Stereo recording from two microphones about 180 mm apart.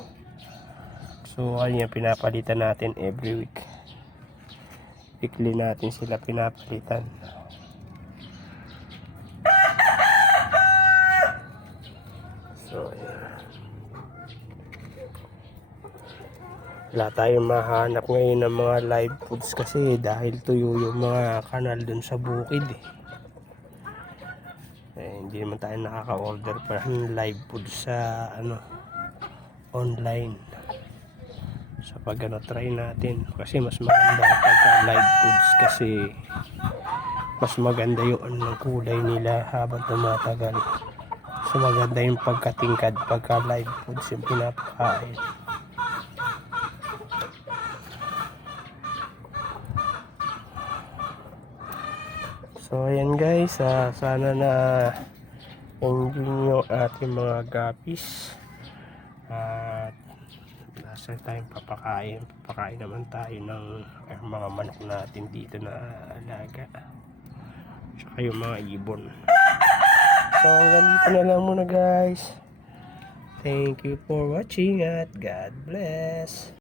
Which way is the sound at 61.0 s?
Centre (ahead or behind).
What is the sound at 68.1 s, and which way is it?
Speech, centre (ahead or behind).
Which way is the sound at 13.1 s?
15° right (ahead or behind).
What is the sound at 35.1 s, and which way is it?
Speech, 40° left (ahead or behind).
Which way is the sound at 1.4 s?
20° right (ahead or behind).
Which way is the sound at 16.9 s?
10° right (ahead or behind).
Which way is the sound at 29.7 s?
20° right (ahead or behind).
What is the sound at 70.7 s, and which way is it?
Speech, 30° left (ahead or behind).